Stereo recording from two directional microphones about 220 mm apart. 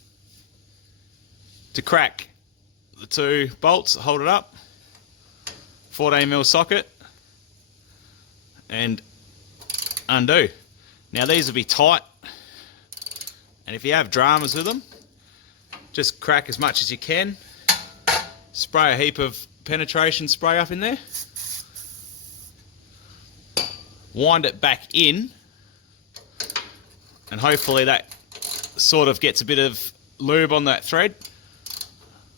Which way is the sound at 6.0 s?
50° left (ahead or behind).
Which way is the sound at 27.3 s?
45° left (ahead or behind).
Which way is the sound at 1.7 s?
45° left (ahead or behind).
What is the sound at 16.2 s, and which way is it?
Speech, 45° left (ahead or behind).